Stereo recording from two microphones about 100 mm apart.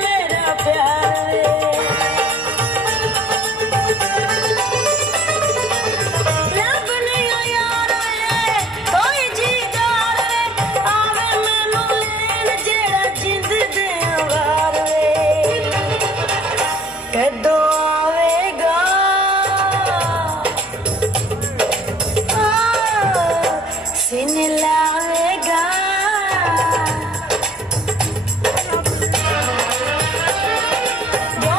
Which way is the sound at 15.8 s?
10° right (ahead or behind).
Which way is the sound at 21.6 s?
10° right (ahead or behind).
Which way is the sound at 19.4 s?
10° right (ahead or behind).